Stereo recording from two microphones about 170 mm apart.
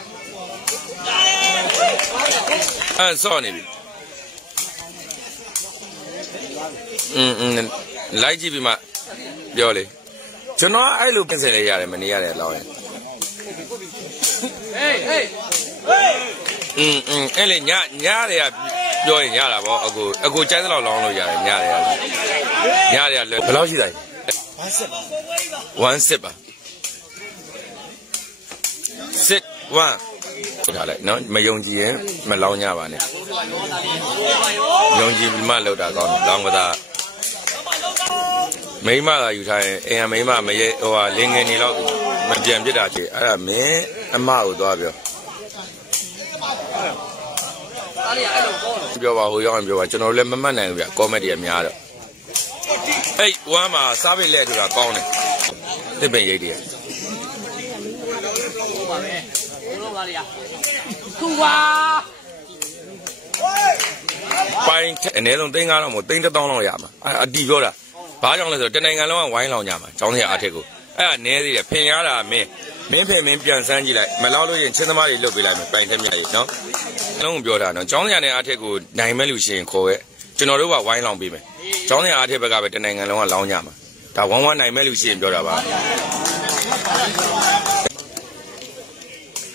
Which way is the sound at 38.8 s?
Centre (ahead or behind).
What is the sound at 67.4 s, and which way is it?
Speech, 10° right (ahead or behind).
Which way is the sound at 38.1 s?
20° left (ahead or behind).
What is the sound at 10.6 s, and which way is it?
A man's voice, 20° right (ahead or behind).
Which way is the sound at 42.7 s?
15° left (ahead or behind).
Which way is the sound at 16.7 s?
Centre (ahead or behind).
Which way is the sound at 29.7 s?
15° left (ahead or behind).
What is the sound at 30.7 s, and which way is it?
Speech, 5° right (ahead or behind).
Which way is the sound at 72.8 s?
20° right (ahead or behind).